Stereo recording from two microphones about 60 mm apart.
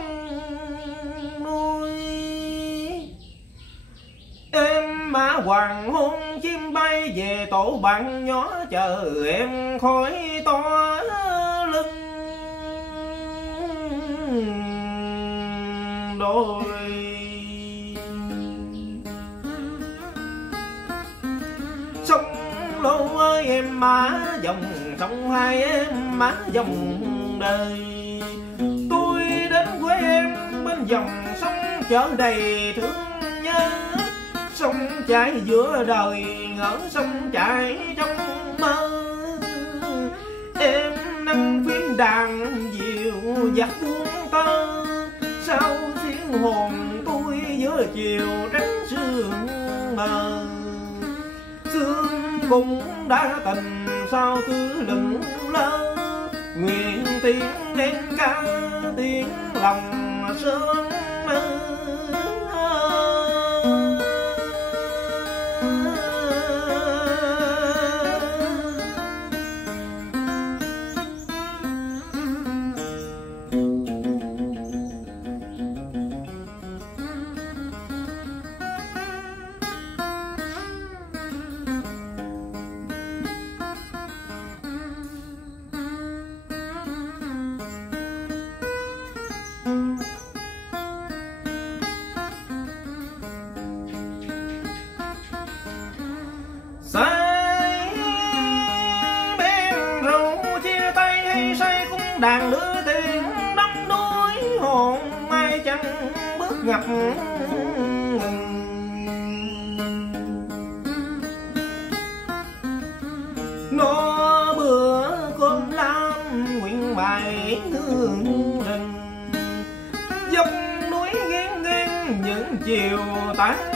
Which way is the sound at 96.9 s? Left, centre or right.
Left.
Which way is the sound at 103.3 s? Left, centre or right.
Left.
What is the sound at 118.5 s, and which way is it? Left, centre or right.
Music, left.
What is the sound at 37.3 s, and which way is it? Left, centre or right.
Speech, left.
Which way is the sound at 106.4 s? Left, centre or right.
Left.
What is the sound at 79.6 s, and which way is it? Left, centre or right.
Music, right.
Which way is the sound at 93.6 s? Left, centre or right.
Right.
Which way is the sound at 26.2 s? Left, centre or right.
Left.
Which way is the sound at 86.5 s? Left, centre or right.
Right.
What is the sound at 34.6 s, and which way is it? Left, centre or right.
Speech, left.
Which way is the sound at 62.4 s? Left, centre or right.
Left.